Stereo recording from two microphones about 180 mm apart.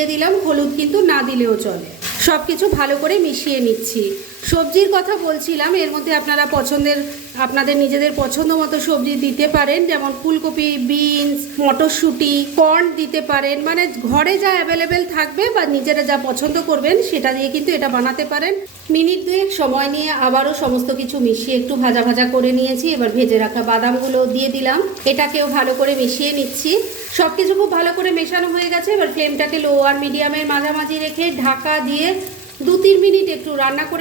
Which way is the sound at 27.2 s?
45° right (ahead or behind).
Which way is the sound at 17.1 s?
50° right (ahead or behind).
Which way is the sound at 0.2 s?
50° right (ahead or behind).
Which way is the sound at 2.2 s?
55° right (ahead or behind).